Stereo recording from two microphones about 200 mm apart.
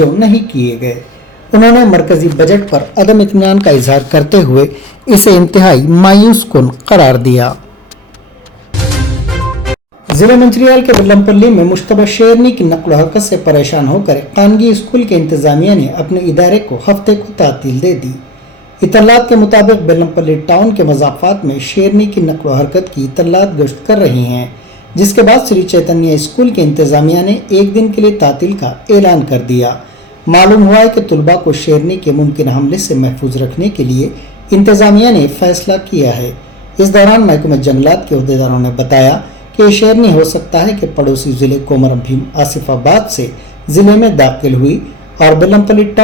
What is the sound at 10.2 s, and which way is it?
A man's voice, 60° left (ahead or behind).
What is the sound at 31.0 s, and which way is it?
Speech, 55° left (ahead or behind).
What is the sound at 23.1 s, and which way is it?
Speech, 60° left (ahead or behind).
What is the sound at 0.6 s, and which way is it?
A man's voice, 60° left (ahead or behind).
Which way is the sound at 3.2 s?
30° left (ahead or behind).